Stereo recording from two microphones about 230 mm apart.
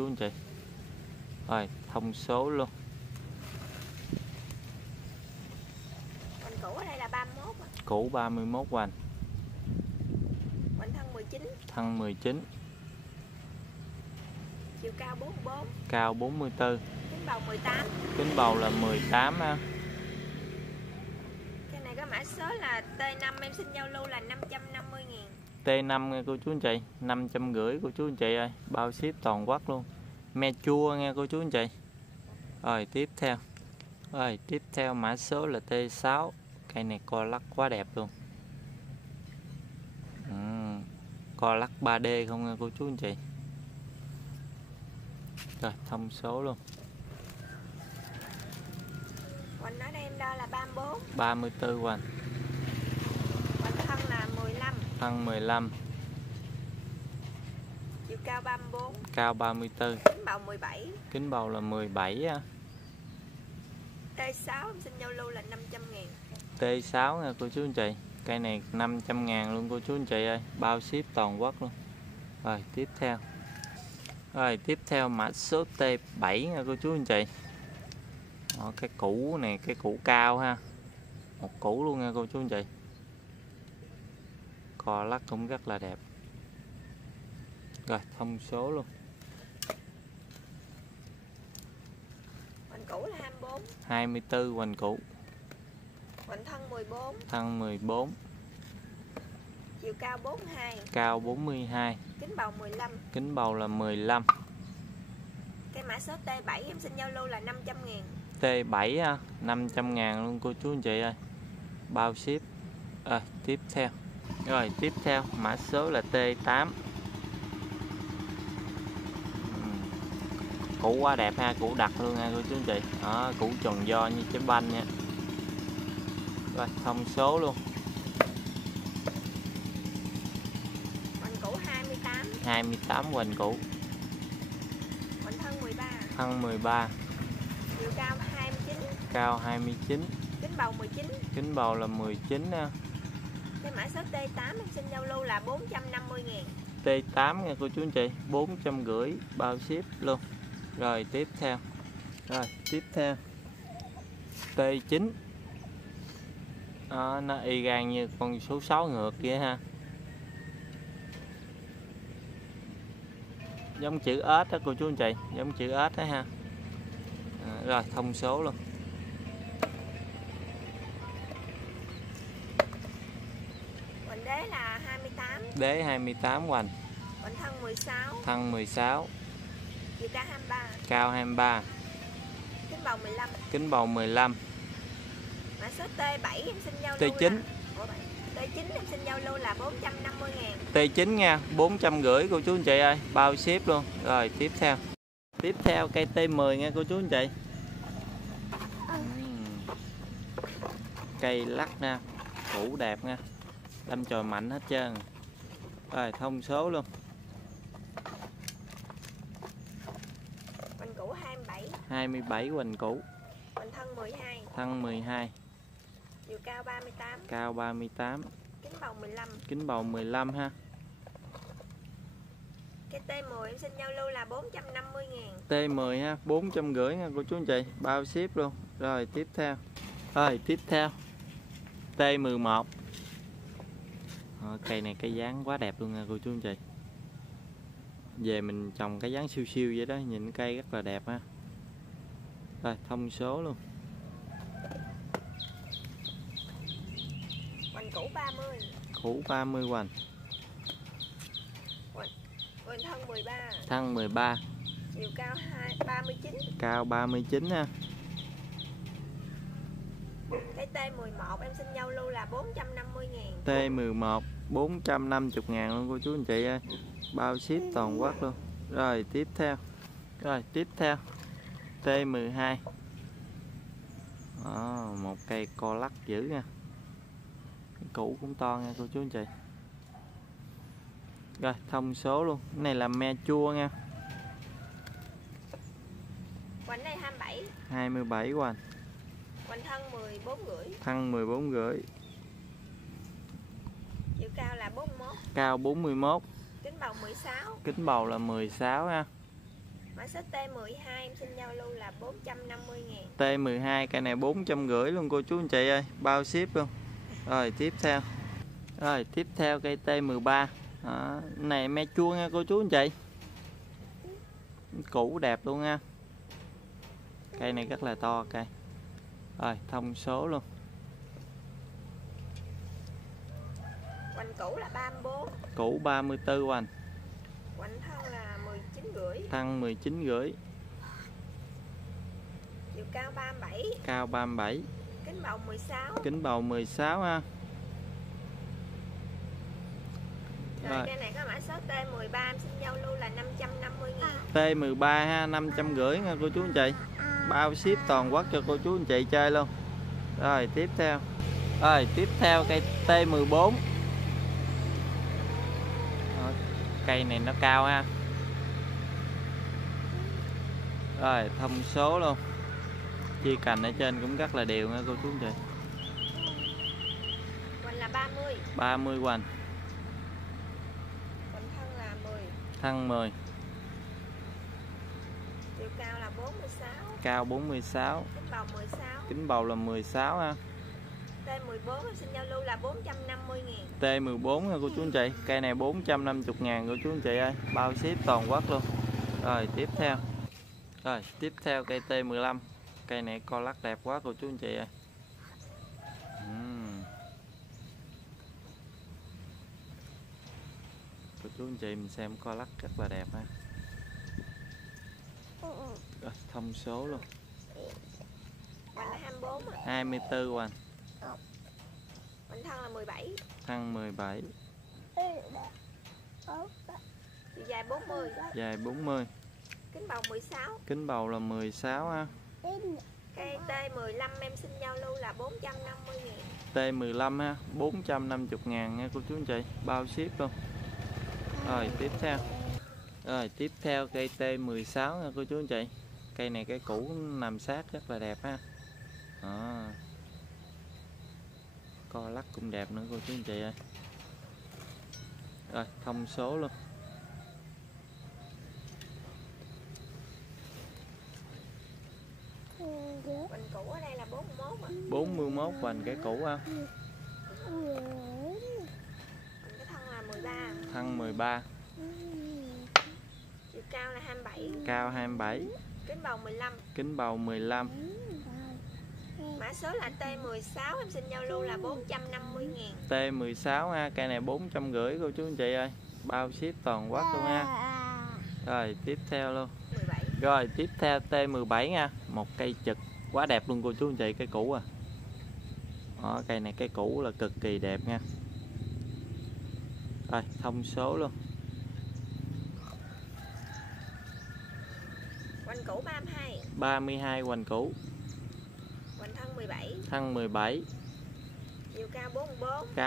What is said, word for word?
anh chị. Rồi thông số luôn. Hoành cũ ở đây là ba mươi mốt. Cũ ba mươi mốt hoành. Hoành thân mười chín. Thân mười chín. Chiều cao bốn mươi bốn. Cao bốn mươi tư. Kính bầu mười tám. Kính bầu là mười tám ha. Cái này có mã số là T năm, em xin giao lưu là năm trăm năm mươi ngàn. T năm nghe cô chú anh chị, năm trăm rưỡi cô chú anh chị ơi, bao ship toàn quốc luôn. Me chua nghe cô chú anh chị. Rồi tiếp theo. Rồi tiếp theo mã số là T sáu. Cây này co lắc quá đẹp luôn. Ừ, co lắc ba D không nghe cô chú anh chị. Rồi thông số luôn. Hoành ở đây em đo là ba mươi bốn. ba mươi tư hoành. Hoành thân là mười lăm. Thân mười lăm. Chiều cao ba mươi bốn. Cao ba mươi tư. Kính bầu mười bảy. Kính bầu là mười bảy á. T sáu em xin giao lưu là năm trăm ngàn. T sáu nha cô chú anh chị. Cây này năm trăm ngàn luôn cô chú anh chị ơi, bao ship toàn quốc luôn. Rồi tiếp theo. Rồi tiếp theo mã số T bảy nha cô chú anh chị. Đó, cái củ này, cái củ cao ha. Một củ luôn nha cô chú anh chị. Co lắc cũng rất là đẹp. Rồi thông số luôn. Hoành cũ là hai mươi bốn. hai mươi tư hoành cũ. Hoành thân mười bốn. Thân mười bốn. Chiều cao bốn mươi hai. Cao bốn mươi hai. Kính bầu mười lăm. Kính bầu là mười lăm. Cái mã số T bảy em xin giao lưu là năm trăm ngàn. T bảy ha, năm trăm ngàn luôn cô chú anh chị ơi, bao ship. Rồi tiếp theo. Rồi tiếp theo mã số là T tám. Củ quá đẹp ha, củ đặc luôn nha cô chú anh chị. Đó, củ tròn do như trái banh nha. Rồi thông số luôn. Hoành cũ hai mươi tám. hai mươi tám hoành cũ. Hoành thân mười ba. Thân mười ba. Chiều cao hai mươi chín. Cao hai mươi chín. Kính bầu mười chín. Kính bầu là mười chín nha. Cái mã số T tám em xin giao lưu là bốn trăm năm mươi ngàn. T tám nha cô chú anh chị, bốn trăm rưỡi bao ship luôn. Rồi tiếp theo. Rồi tiếp theo T chín. Đó, nó y gan như con số sáu ngược vậy ha. Giống chữ S đó cô chú anh chị, giống chữ S đó ha. À, rồi thông số luôn. Hoành đế là hai mươi tám. Đế hai mươi tám hoành. Hoành thân mười sáu. Thân mười sáu. Chiều cao hai mươi ba. Cao hai mươi ba. Kính bầu mười lăm. Kính bầu mười lăm. Mã số T bảy em xin giao lưu T chín. Là... T chín em xin giao lưu là bốn trăm năm mươi ngàn. T chín nha, bốn trăm rưỡi cô chú anh chị ơi, bao ship luôn. Rồi tiếp theo. Tiếp theo cây T mười nha cô chú anh chị. uhm. Cây lắc nha, củ đẹp nha, đâm chồi mạnh hết trơn. Rồi thông số luôn. Hoành cũ hai mươi bảy. hai mươi bảy hoành cũ. Hoành thân mười hai. Thân mười hai. Chiều cao ba mươi tám. Cao ba mươi tám. Kính bầu mười lăm. Kính bầu mười lăm ha. Cái T mười em xin giao lưu là bốn trăm năm mươi ngàn. T mười ha, bốn trăm rưỡi nha cô chú anh chị, bao ship luôn. Rồi tiếp theo. Rồi tiếp theo T mười một. Ờ, cây này cái dáng quá đẹp luôn nha cô chú anh chị. Về mình trồng cái dáng siêu siêu vậy đó, nhìn cây rất là đẹp ha. Rồi thông số luôn. Hoành cũ ba mươi. Cũ ba mươi hoành. Quỳnh thân mười ba. Thân mười ba. Chiều cao ba mươi chín. Cao ba mươi chín ha. Cái T mười một em xin giao lưu là bốn trăm năm mươi ngàn. T mười một bốn trăm năm mươi ngàn luôn cô chú anh chị ơi. Bao ship toàn quốc luôn. Rồi tiếp theo. Rồi tiếp theo T mười hai. Đó, một cây co lắc dữ nha. Cũ cũng to nha cô chú anh chị. Rồi thông số luôn. Cái này là me chua nha. Quỳnh này hai mươi bảy. hai mươi bảy Quỳnh. Quỳnh thân mười bốn rưỡi. Thân mười bốn rưỡi. Chiều cao là bốn mươi mốt. Cao bốn mươi mốt. Kính bầu mười sáu. Kính bầu là mười sáu ha. Mã số T mười hai em xin giao lưu là bốn trăm năm mươi ngàn. T mười hai cây này bốn trăm rưỡi luôn cô chú anh chị ơi, bao ship luôn. Rồi tiếp theo. Rồi tiếp theo cây T mười ba. Đó, này me chua nha cô chú anh chị. Cũ đẹp luôn nha. Cây này rất là to cây. Rồi thông số luôn. Quỳnh cũ là ba mươi bốn. Cũ ba mươi tư Quỳnh. Quỳnh thân là mười chín rưỡi. Thân mười chín rưỡi. Chiều cao ba mươi bảy. Cao ba mươi bảy. Kính bầu mười sáu. Kính bầu mười sáu ha. Rồi, rồi. Cây này có mã số T mười ba em xin giao lưu là năm trăm năm mươi ngàn. T mười ba ha, năm trăm rưỡi nha cô chú anh chị. Bao ship toàn quốc cho cô chú anh chị chơi luôn. Rồi tiếp theo. Rồi tiếp theo cây T mười bốn. Đó, cây này nó cao ha. Rồi thông số luôn. Chia cành ở trên cũng rất là đều nha cô chú anh chị. Quỳnh là ba mươi. ba mươi Quỳnh. Quỳnh thân là mười. Thân mười. Chiều cao là bốn mươi sáu. Cao bốn mươi sáu. Kính bầu mười sáu. Kính bầu là mười sáu ha. T mười bốn xin giao lưu là bốn trăm năm mươi ngàn. T mười bốn nha cô chú anh chị. Cây này bốn trăm năm mươi ngàn cô chú anh chị ơi, bao ship toàn quốc luôn. Rồi tiếp theo. Rồi tiếp theo cây T mười lăm. Cây này co lắc đẹp quá cô chú anh chị ơi. uhm. Cô chú anh chị mình xem co lắc rất là đẹp ha. Rồi thông số luôn. hai mươi bốn. hai mươi tư Quỳnh. Quỳnh thân là mười bảy. Thân mười bảy. Dài bốn mươi. Dài bốn mươi. Kính bầu mười sáu. Kính bầu là mười sáu ha. Cây T mười lăm em xin giao lưu là bốn trăm năm mươi ngàn. T mười lăm ha, bốn trăm năm mươi ngàn nha cô chú anh chị, bao ship luôn. Rồi tiếp theo. Rồi tiếp theo cây T mười sáu nha cô chú anh chị. Cây này cái cũ nằm sát rất là đẹp ha. Đó. Co lắc cũng đẹp nữa cô chú anh chị ơi. Rồi thông số luôn. Quỳnh cũ ở đây là bốn mươi mốt. bốn mươi mốt Quỳnh cái cũ ha. Cái thân là mười ba. Thân mười ba. Chiều cao là hai mươi bảy. Cao hai mươi bảy. Kính bầu mười lăm. Kính bầu mười lăm. Mã số là T mười sáu em xin giao lưu là bốn trăm năm mươi ngàn. T mười sáu ha, cây này bốn trăm rưỡi cô chú anh chị ơi, bao ship toàn quốc luôn ha. Rồi tiếp theo luôn. mười bảy. Rồi tiếp theo T mười bảy nha, một cây trực quá đẹp luôn cô chú anh chị, cây cũ à. Đó, cây này cây cũ là cực kỳ đẹp nha. Rồi thông số luôn. Quỳnh cũ ba mươi hai. ba mươi hai Quỳnh cũ. Quỳnh thân mười bảy. Thân mười bảy. Chiều cao bốn mươi bốn. Cao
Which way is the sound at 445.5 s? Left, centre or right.
Centre.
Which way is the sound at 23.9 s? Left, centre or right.
Centre.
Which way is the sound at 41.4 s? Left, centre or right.
Centre.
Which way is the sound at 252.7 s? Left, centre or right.
Centre.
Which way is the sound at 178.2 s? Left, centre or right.
Centre.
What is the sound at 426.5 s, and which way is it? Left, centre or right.
Speech, centre.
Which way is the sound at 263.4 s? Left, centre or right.
Centre.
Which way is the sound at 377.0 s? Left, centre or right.
Centre.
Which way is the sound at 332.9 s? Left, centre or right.
Centre.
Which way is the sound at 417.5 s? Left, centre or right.
Centre.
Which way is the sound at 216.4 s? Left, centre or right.
Centre.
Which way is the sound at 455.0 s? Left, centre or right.
Centre.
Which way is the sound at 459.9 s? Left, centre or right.
Centre.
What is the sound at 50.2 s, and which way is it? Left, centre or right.
Speech, centre.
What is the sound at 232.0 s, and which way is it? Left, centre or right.
Speech, centre.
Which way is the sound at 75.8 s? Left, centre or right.
Centre.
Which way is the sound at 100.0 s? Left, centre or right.
Centre.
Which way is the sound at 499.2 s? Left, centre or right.
Centre.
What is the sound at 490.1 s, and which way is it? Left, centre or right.
Speech, centre.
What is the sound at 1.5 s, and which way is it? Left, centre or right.
Speech, centre.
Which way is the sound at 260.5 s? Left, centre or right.
Centre.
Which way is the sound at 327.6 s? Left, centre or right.
Centre.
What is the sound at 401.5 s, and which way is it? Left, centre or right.
Speech, centre.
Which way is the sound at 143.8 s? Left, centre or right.
Centre.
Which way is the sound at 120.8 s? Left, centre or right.
Centre.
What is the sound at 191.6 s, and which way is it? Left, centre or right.
Speech, centre.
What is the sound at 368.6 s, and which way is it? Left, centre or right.
Speech, centre.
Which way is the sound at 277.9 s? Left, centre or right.
Centre.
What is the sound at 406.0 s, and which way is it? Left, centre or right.
Speech, centre.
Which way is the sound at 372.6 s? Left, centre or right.
Centre.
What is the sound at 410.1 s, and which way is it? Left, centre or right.
Speech, centre.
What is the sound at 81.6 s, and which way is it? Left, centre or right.
Speech, centre.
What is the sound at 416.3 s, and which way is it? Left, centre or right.
Chicken, right.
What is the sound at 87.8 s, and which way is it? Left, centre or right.
Speech, centre.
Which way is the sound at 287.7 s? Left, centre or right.
Centre.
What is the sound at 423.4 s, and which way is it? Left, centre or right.
Speech, centre.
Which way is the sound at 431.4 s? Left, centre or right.
Centre.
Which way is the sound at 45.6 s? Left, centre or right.
Centre.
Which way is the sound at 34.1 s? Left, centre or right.
Centre.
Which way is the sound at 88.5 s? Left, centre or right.
Right.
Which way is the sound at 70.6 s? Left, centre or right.
Right.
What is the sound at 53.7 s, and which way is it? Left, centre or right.
Vehicle, centre.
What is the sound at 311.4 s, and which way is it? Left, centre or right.
A woman's voice, centre.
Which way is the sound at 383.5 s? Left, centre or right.
Centre.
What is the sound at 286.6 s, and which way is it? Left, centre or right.
Vehicle, centre.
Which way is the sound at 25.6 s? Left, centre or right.
Centre.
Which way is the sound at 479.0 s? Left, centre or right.
Centre.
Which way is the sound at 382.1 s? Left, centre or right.
Centre.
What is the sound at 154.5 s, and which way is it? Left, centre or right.
Speech, centre.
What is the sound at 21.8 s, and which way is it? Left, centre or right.
A woman's voice, centre.